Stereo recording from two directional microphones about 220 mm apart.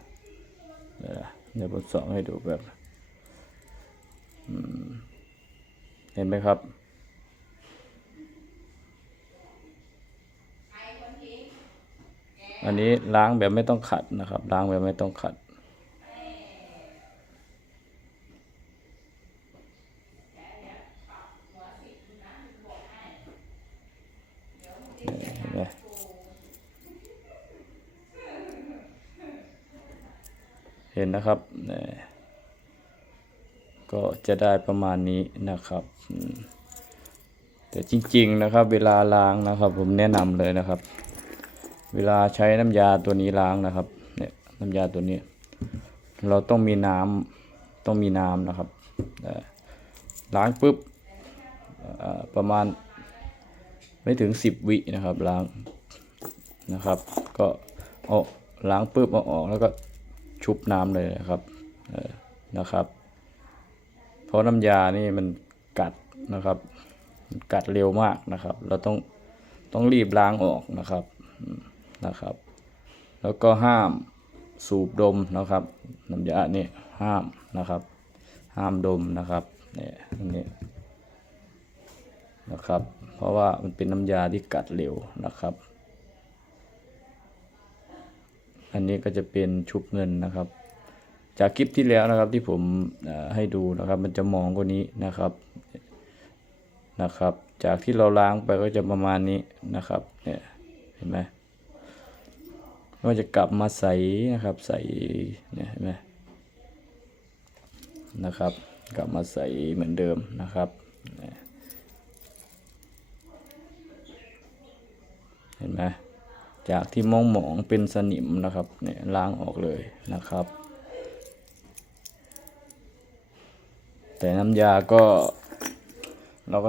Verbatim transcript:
เดี๋ยวเดี๋ยวผมส่องให้ดูแบบเห็นไหมครับอันนี้ล้างแบบไม่ต้องขัดนะครับล้างแบบไม่ต้องขัดเห็นนะครับก็จะได้ประมาณนี้นะครับแต่จริงๆนะครับเวลาล้างนะครับผมแนะนำเลยนะครับเวลาใช้น้ำยาตัวนี้ล้างนะครับเนี่ยน้ำยาตัวนี้เราต้องมีน้ำต้องมีน้ำนะครับล้างปุ๊บประมาณไม่ถึงสิบวินะครับล้างนะครับก็เอาล้างปุ๊บเอาออกแล้วก็ชุบน้ำเลยนะครับนะครับเพราะน้ำยานี่มันกัดนะครับกัดเร็วมากนะครับเราต้องต้องรีบล้างออกนะครับนะครับแล้วก็ห้ามสูบดมนะครับน้ำยานี่ห้ามนะครับห้ามดมนะครับเนี่ยอันนี้นะครับเพราะว่ามันเป็นน้ำยาที่กัดเร็วนะครับอันนี้ก็จะเป็นชุบเงินนะครับจากคลิปที่แล้วนะครับที่ผมให้ดูนะครับมันจะมองกว่านี้นะครับนะครับจากที่เราล้างไปก็จะประมาณนี้นะครับเนี่ยเห็นไหมก็จะกลับมาใสนะครับใสเนี่ยเห็นไหมนะครับกลับมาใสเหมือนเดิมนะครับเห็นไหมจากที่มองหมองเป็นสนิมนะครับเนี่ยล้างออกเลยนะครับแต่น้ำยาก็เราก็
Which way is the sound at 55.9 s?
5° right (ahead or behind).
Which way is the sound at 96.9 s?
5° left (ahead or behind).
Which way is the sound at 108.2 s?
Centre (ahead or behind).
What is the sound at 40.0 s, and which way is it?
Speech, 10° right (ahead or behind).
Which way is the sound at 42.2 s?
10° right (ahead or behind).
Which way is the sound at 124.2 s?
Centre (ahead or behind).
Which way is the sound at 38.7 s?
15° right (ahead or behind).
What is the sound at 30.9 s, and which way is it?
Speech, centre (ahead or behind).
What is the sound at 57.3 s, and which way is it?
Speech, centre (ahead or behind).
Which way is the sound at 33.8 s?
Centre (ahead or behind).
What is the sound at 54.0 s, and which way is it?
Speech, 10° right (ahead or behind).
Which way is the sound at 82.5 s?
10° right (ahead or behind).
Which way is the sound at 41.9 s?
15° right (ahead or behind).